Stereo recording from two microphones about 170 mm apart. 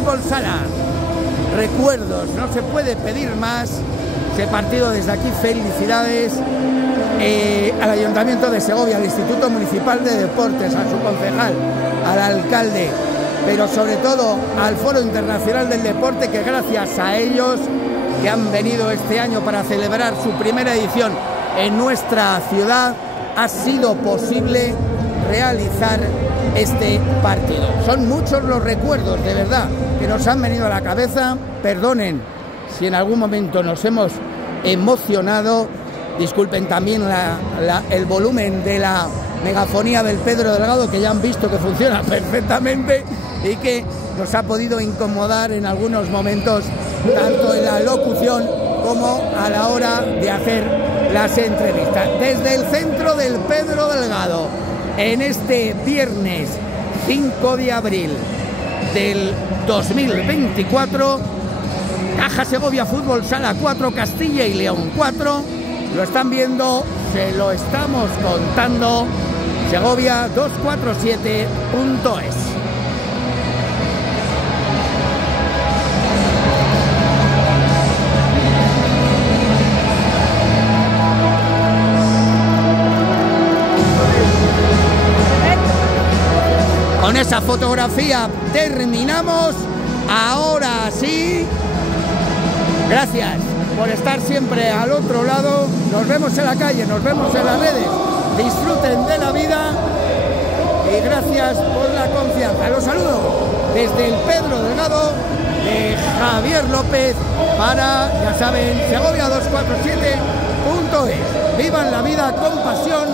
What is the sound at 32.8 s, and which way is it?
Speech, 25° left (ahead or behind).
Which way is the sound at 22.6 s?
15° left (ahead or behind).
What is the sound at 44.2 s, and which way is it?
Speech, 15° left (ahead or behind).